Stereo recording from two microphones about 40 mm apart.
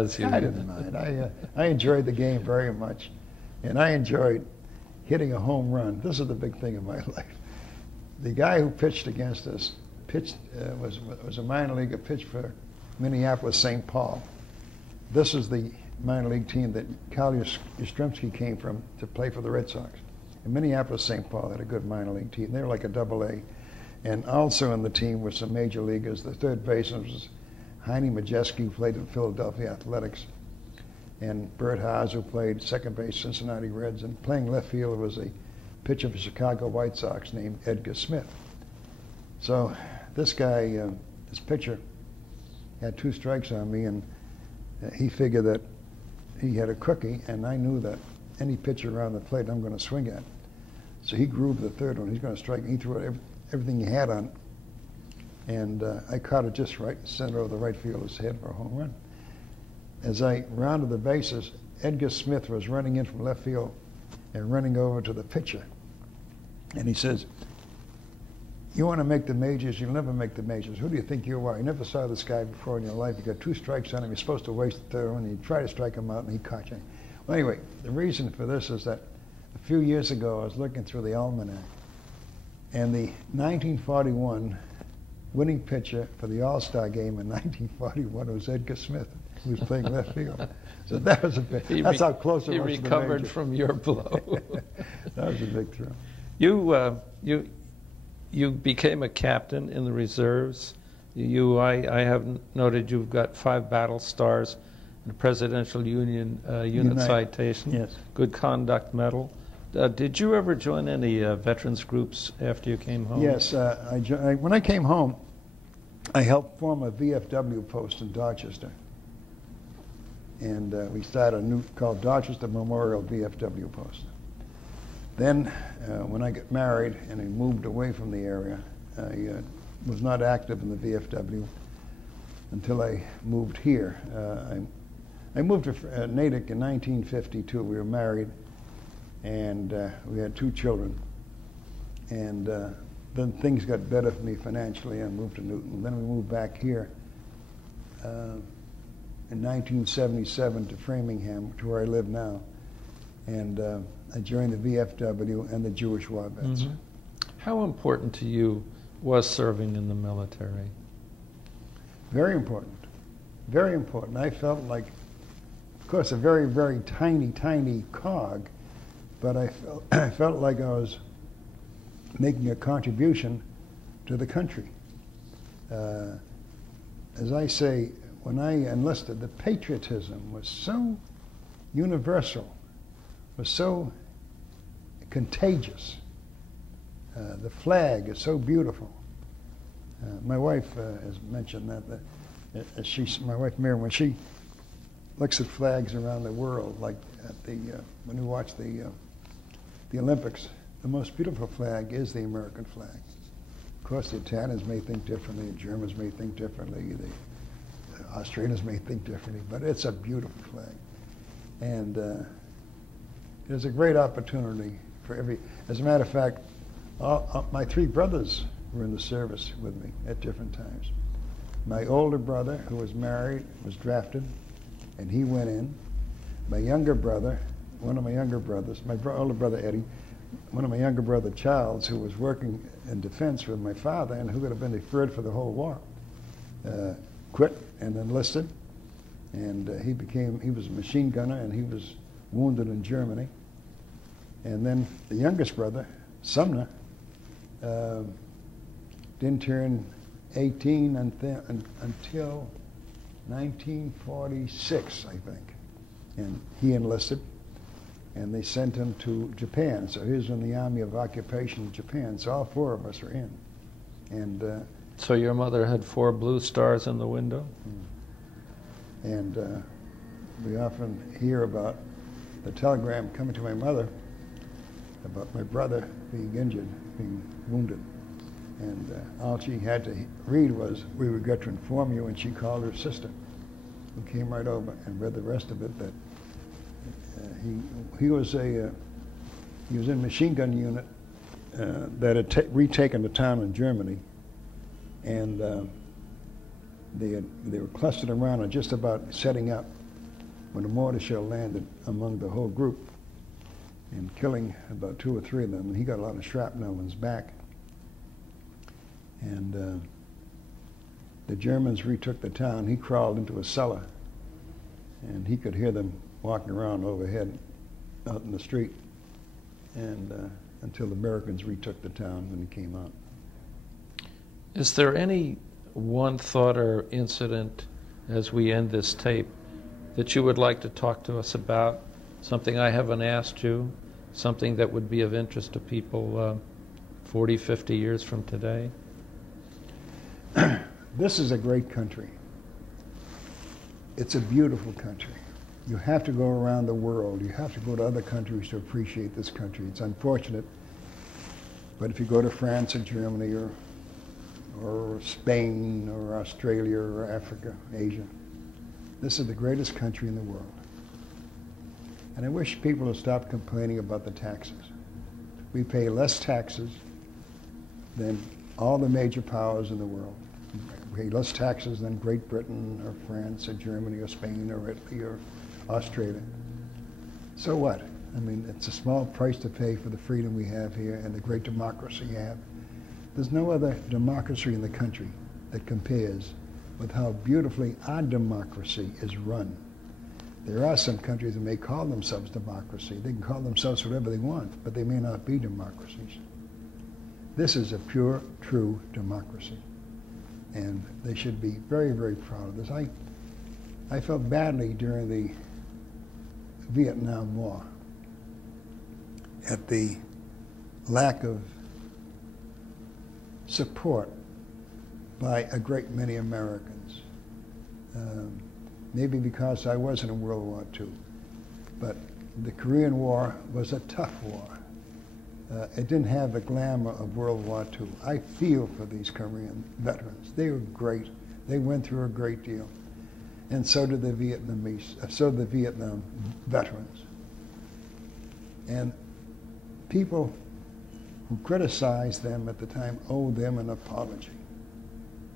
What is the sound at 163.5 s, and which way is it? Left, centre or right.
A man's voice, right.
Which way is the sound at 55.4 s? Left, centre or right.
Right.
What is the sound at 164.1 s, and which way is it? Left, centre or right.
Speech, right.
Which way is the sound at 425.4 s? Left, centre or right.
Right.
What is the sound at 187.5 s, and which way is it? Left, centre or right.
Speech, right.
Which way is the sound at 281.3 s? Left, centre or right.
Right.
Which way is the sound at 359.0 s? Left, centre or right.
Right.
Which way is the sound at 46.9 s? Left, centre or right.
Right.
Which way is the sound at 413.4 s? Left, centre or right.
Right.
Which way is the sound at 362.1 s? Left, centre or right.
Right.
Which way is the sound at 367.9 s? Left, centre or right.
Right.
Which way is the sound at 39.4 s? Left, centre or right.
Right.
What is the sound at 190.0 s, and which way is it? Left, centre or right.
Speech, right.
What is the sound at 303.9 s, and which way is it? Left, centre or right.
A man's voice, right.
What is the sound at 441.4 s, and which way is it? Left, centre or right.
A man's voice, right.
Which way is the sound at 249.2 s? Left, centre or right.
Right.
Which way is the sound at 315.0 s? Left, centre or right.
Right.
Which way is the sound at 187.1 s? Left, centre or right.
Right.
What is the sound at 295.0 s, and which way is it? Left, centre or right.
A man's voice, right.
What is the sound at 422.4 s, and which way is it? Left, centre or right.
A man's voice, right.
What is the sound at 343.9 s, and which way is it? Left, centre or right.
Speech, right.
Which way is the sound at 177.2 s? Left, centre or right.
Right.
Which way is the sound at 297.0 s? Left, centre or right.
Right.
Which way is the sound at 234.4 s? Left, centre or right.
Right.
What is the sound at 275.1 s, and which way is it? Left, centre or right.
Speech, right.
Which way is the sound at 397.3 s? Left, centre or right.
Right.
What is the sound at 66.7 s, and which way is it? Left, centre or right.
Speech, right.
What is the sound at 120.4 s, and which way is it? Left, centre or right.
Speech, right.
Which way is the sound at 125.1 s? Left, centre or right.
Right.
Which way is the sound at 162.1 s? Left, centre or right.
Right.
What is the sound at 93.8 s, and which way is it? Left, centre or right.
Speech, right.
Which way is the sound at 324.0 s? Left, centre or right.
Right.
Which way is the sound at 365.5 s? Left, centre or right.
Right.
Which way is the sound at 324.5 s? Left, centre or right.
Right.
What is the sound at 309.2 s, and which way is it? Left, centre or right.
Speech, right.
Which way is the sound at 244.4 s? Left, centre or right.
Right.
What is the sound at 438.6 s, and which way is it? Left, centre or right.
A man's voice, right.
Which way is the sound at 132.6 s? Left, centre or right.
Right.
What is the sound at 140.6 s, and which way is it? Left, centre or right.
A man's voice, right.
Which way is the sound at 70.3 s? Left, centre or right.
Right.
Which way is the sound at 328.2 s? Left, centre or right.
Right.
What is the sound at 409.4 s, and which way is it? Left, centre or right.
A man's voice, right.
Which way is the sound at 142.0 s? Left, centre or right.
Right.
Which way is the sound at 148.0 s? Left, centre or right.
Right.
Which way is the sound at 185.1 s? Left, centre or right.
Right.